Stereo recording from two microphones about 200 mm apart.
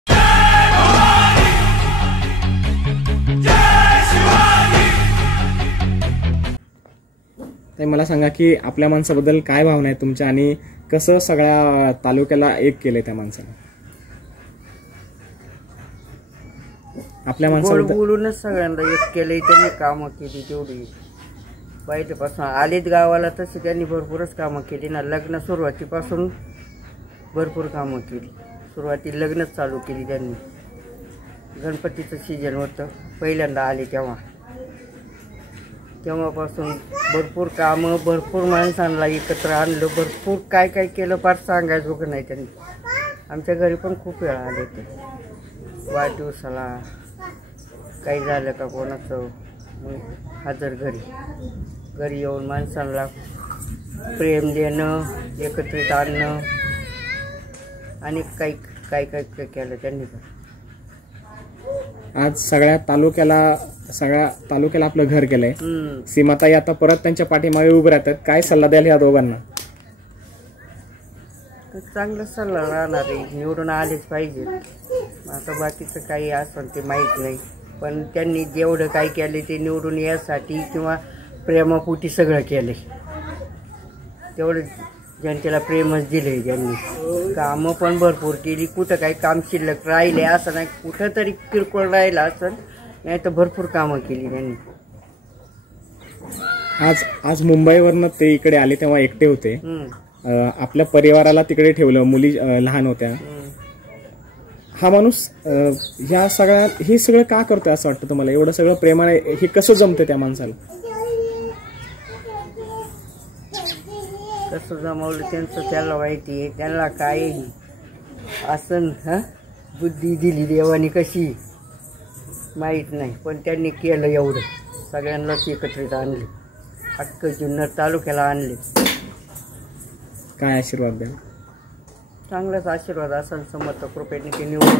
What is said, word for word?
मला सांगा की आपल्या माणसाबद्दल काय भावना आहे तुमच्या आणि कसं सगळ्या तालुक्याला एक केले त्या माणसाने? आपल्या माणसाबद्दल बोलूनच सगळ्यांना एक केले, त्यांनी कामं केली तेवढी पहिल्यापासून आलेत गावाला तसे त्यांनी भरपूरच कामं केली ना. लग्न सुरुवातीपासून भरपूर कामं केली, सुरुवाती लग्नच चालू केली त्यांनी. गणपतीचं सीजन होतं पहिल्यांदा आले तेव्हा, तेव्हापासून भरपूर कामं, भरपूर माणसांना एकत्र आणलं, भरपूर काय काय केलं फार सांगायचं नाही त्यांनी. आमच्या घरी पण खूप वेळा आले ते वाढदिवसाला, काही झालं का कोणाचं हजर घरी घरी येऊन माणसांना प्रेम देणं, एकत्रित आणणं आणि काही काय काय काय केलं त्यांनी. आज सगळ्या तालुक्याला सगळ्या तालुक्याला आपलं घर केलंय. सीमाताई आता परत त्यांच्या पाठीमागे उभे राहतात, काय सल्ला द्याल या दोघांना? चांगला सल्ला राहणार आहे, निवडून आलेच पाहिजे. आता बाकीचं काही असं ते माहीत नाही, पण त्यांनी जेवढं काय केले ते निवडून यासाठी किंवा प्रेमापोटी सगळं केले, तेवढं जनतेला प्रेमच दिले त्यांनी. कामं पण भरपूर केली, कुठं काही काम शिल्लक राहिले असं नाही, कुठं तरी किरकोळ राहिलं असं नाही तर भरपूर कामं केली त्यांनी. आज आज मुंबईवरनं ते इकडे आले तेव्हा एकटे होते, आपल्या परिवाराला तिकडे ठेवलं, मुली लहान होत्या. हा माणूस ह्या सगळ्या हे सगळं का करतोय असं वाटतं तुम्हाला? एवढं सगळं प्रेमाने हे कसं जमतं त्या माणसाला? कसं जमवलं त्यांचं त्याला माहिती आहे. त्यांना काय असं हा बुद्धी दिली देवानी कशी माहीत नाही, पण त्यांनी केलं एवढं, सगळ्यांनाच एकत्रित आणले, अख्खं जुन्नर तालुक्याला आणले. काय आशीर्वाद द्या? चांगलाच आशीर्वाद असेल, समर्थ कृपेने ते निवडून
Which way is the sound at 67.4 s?
40° left (ahead or behind).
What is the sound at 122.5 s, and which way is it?
A woman's voice, 5° right (ahead or behind).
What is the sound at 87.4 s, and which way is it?
Speech, centre (ahead or behind).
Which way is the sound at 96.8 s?
45° left (ahead or behind).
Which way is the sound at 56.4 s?
55° right (ahead or behind).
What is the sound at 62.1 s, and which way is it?
Speech, 45° left (ahead or behind).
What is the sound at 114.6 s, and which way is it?
Speech, 10° right (ahead or behind).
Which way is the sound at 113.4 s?
15° right (ahead or behind).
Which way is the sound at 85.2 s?
5° right (ahead or behind).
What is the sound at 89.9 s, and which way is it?
Speech, 5° right (ahead or behind).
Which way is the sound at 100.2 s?
45° left (ahead or behind).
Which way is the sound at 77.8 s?
5° right (ahead or behind).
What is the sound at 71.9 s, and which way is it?
Speech, 5° right (ahead or behind).